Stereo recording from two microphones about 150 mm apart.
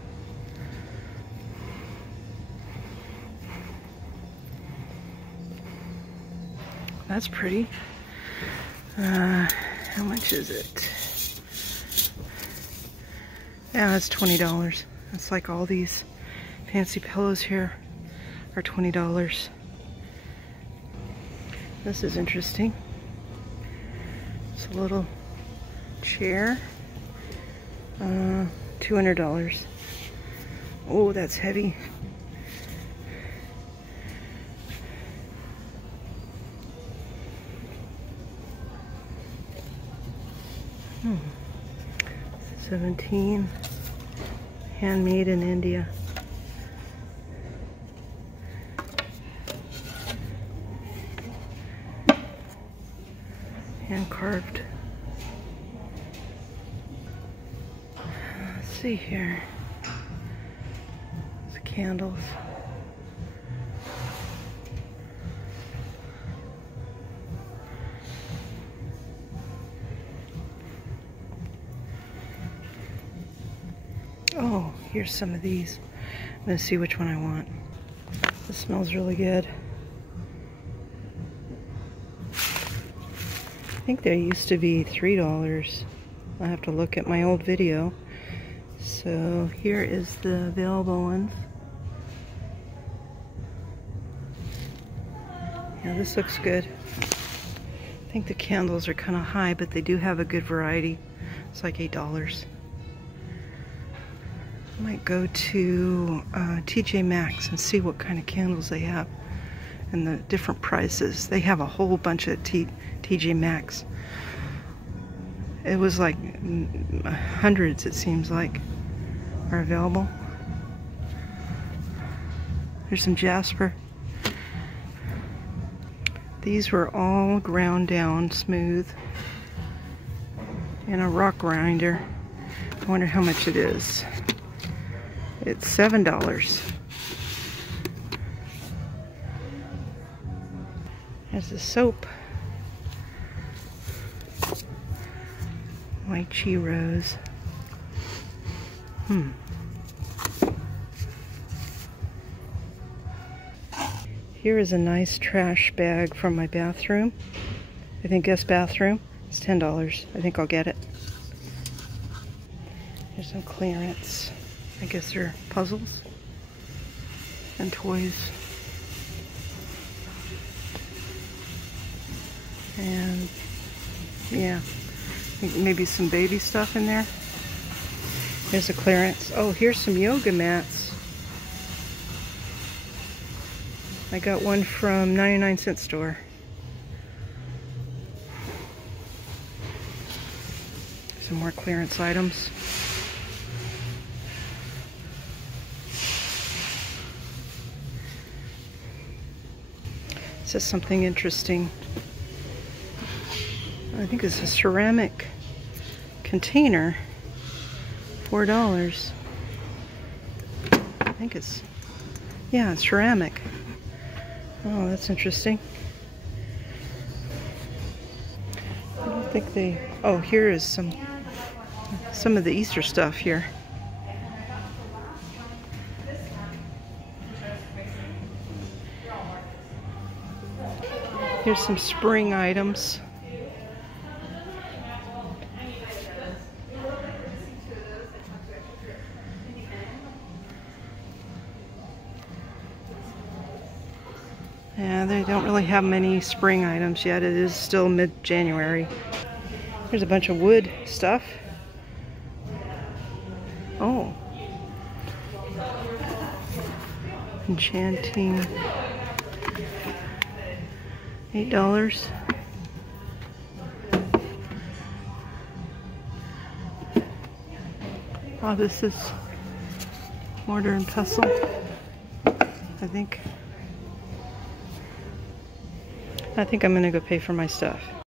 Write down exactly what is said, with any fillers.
That's pretty. Uh, how much is it? Yeah, that's twenty dollars. It's like all these fancy pillows here are twenty dollars. This is interesting. It's a little chair. Uh, two hundred dollars. Oh, that's heavy. Hmm. seventeen. Handmade in India. Hand carved. Let's see here. There's candles. Oh, here's some of these. I'm gonna see which one I want. This smells really good. I think they used to be three dollars. I'll have to look at my old video. So here is the available ones. Yeah, this looks good. I think the candles are kind of high, but they do have a good variety. It's like eight dollars. I might go to uh, T J Maxx and see what kind of candles they have and the different prices. They have a whole bunch of T J Maxx. It was like hundreds, it seems like, are available. There's some jasper. These were all ground down smooth in a rock grinder. I wonder how much it is. It's seven dollars. There's the soap. Lychee rose. Hmm. Here is a nice trash bag from my bathroom. I think guest bathroom. It's ten dollars. I think I'll get it. There's some clearance. I guess they're puzzles and toys. And yeah, maybe some baby stuff in there. There's a clearance. Oh, here's some yoga mats. I got one from ninety-nine cent store. Some more clearance items. This is something interesting. I think it's a ceramic container. four dollars. I think it's, yeah, it's ceramic. Oh, that's interesting. I don't think they, oh, here is some, some of the Easter stuff here. Here's some spring items. Yeah, they don't really have many spring items yet. It is still mid-January. There's a bunch of wood stuff. Oh. Enchanting. eight dollars. Oh, this is mortar and pestle, I think. I think I'm gonna go pay for my stuff.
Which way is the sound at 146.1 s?
10° left (ahead or behind).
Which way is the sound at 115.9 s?
5° right (ahead or behind).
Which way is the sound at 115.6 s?
Centre (ahead or behind).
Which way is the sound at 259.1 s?
15° left (ahead or behind).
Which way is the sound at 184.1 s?
10° left (ahead or behind).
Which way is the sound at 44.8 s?
15° left (ahead or behind).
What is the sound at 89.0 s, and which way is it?
Speech, 15° left (ahead or behind).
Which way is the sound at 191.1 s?
15° left (ahead or behind).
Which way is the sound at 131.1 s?
5° left (ahead or behind).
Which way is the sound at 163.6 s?
Centre (ahead or behind).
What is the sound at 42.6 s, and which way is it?
Speech, 15° left (ahead or behind).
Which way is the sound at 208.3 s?
Centre (ahead or behind).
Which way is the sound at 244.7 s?
Centre (ahead or behind).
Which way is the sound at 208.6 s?
Centre (ahead or behind).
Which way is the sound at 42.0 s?
10° left (ahead or behind).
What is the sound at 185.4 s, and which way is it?
Speech, 15° left (ahead or behind).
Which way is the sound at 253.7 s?
10° left (ahead or behind).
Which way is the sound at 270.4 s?
10° left (ahead or behind).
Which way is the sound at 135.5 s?
10° left (ahead or behind).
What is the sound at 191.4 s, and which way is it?
Speech, 5° left (ahead or behind).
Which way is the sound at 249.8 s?
5° right (ahead or behind).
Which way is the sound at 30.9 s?
20° left (ahead or behind).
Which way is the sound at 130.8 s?
15° left (ahead or behind).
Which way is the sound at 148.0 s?
35° left (ahead or behind).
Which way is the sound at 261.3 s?
10° left (ahead or behind).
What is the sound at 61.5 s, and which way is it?
Speech, 10° left (ahead or behind).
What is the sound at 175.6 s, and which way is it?
Speech, 15° left (ahead or behind).